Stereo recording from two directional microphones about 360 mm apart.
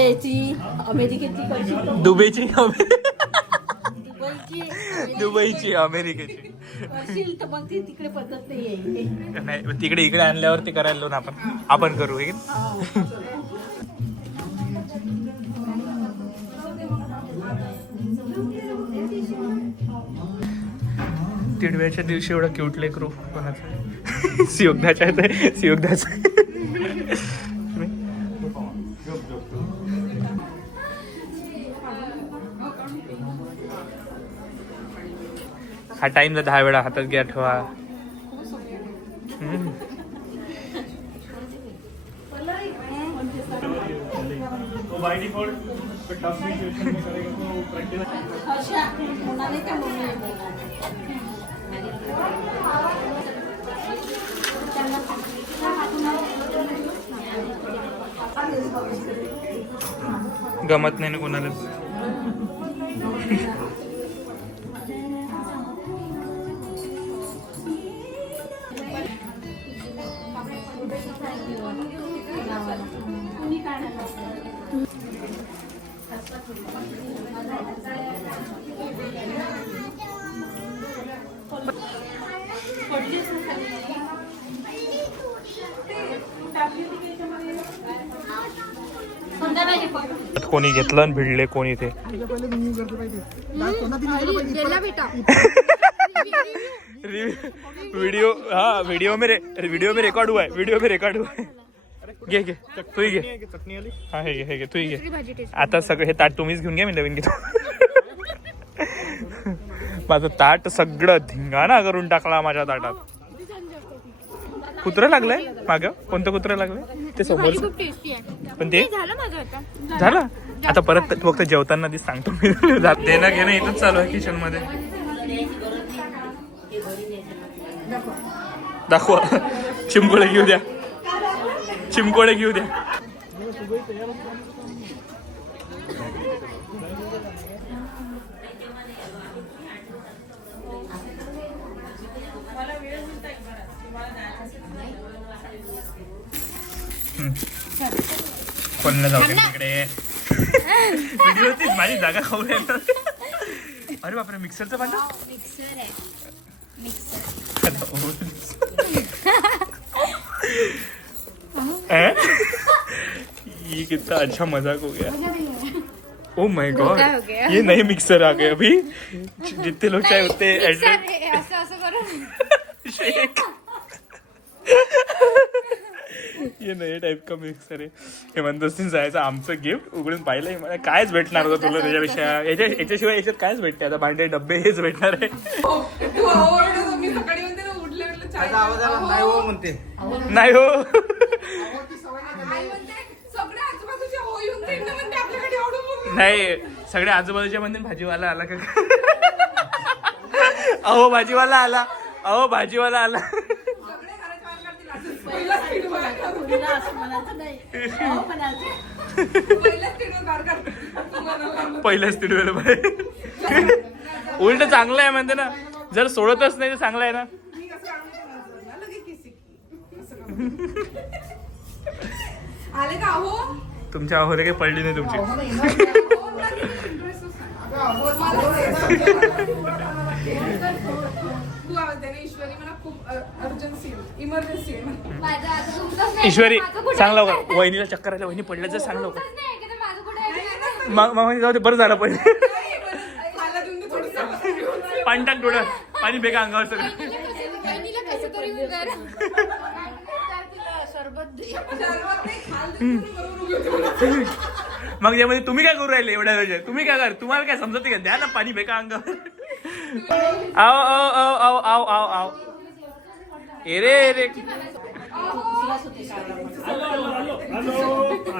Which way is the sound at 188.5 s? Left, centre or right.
Centre.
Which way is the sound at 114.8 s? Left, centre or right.
Centre.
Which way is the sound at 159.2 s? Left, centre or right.
Right.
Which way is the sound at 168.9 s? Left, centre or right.
Centre.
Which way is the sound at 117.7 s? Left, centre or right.
Centre.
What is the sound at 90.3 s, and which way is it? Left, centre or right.
A man's voice, centre.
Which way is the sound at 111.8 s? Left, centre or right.
Centre.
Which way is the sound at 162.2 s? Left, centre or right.
Centre.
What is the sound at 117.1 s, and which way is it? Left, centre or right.
Speech, centre.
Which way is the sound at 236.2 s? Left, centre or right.
Centre.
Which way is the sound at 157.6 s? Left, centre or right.
Centre.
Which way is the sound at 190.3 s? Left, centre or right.
Centre.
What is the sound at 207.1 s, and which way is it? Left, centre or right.
A man's voice, centre.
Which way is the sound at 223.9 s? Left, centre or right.
Centre.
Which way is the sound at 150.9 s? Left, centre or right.
Centre.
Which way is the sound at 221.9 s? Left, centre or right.
Centre.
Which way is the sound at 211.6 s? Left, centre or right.
Centre.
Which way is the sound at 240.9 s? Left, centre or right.
Centre.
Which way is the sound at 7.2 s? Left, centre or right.
Right.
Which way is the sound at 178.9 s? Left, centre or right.
Centre.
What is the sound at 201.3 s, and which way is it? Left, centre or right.
A man's voice, centre.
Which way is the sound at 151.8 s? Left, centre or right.
Centre.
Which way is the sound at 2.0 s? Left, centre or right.
Centre.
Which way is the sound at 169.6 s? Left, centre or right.
Centre.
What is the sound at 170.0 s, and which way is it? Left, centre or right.
Speech, right.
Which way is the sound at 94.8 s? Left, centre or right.
Centre.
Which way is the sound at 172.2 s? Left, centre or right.
Centre.